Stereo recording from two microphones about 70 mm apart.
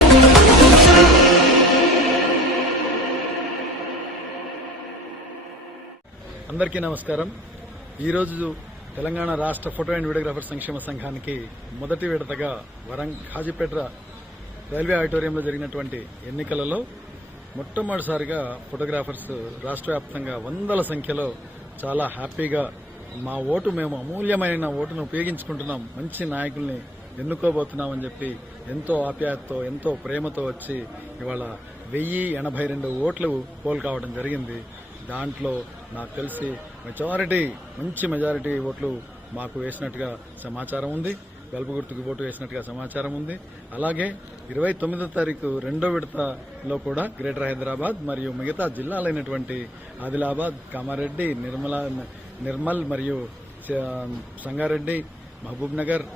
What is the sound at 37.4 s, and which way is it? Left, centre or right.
A man's voice, right.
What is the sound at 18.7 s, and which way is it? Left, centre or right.
A man's voice, right.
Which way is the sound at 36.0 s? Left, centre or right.
Right.